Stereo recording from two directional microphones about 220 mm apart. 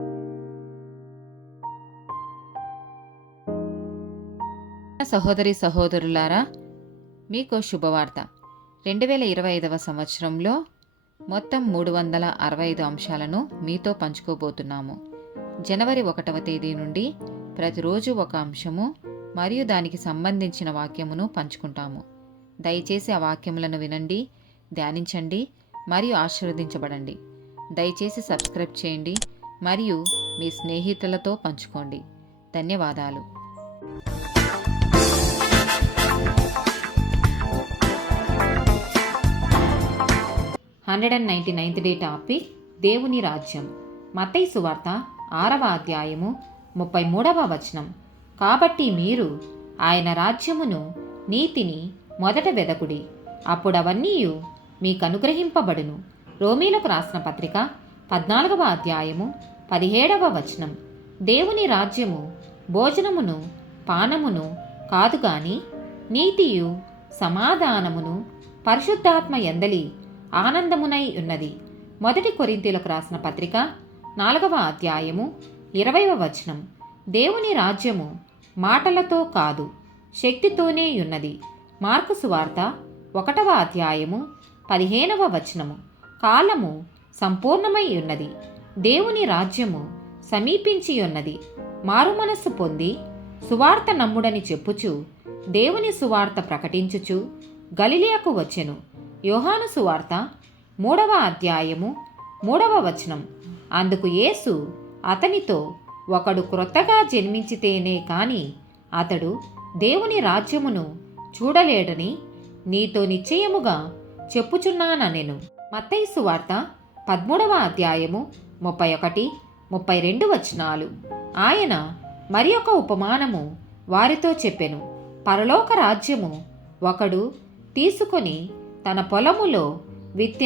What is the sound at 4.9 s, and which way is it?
Speech, 40° right (ahead or behind).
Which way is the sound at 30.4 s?
40° right (ahead or behind).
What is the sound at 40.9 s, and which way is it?
A woman's voice, 15° right (ahead or behind).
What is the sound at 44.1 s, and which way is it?
Speech, 15° right (ahead or behind).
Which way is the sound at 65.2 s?
15° right (ahead or behind).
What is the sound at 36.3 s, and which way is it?
Music, centre (ahead or behind).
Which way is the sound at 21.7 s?
40° right (ahead or behind).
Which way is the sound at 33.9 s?
Centre (ahead or behind).